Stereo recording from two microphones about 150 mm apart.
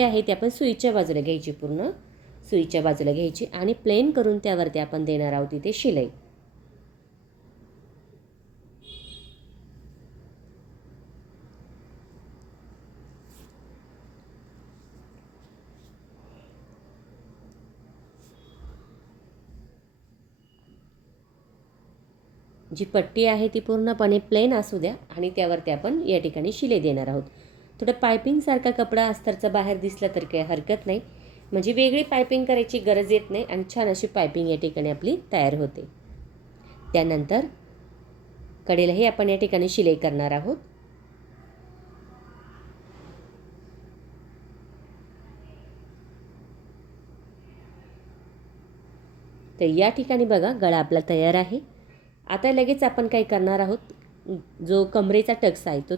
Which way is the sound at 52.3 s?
40° right (ahead or behind).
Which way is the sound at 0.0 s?
35° right (ahead or behind).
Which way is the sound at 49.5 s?
40° right (ahead or behind).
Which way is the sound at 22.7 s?
40° right (ahead or behind).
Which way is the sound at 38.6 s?
40° right (ahead or behind).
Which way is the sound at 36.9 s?
35° right (ahead or behind).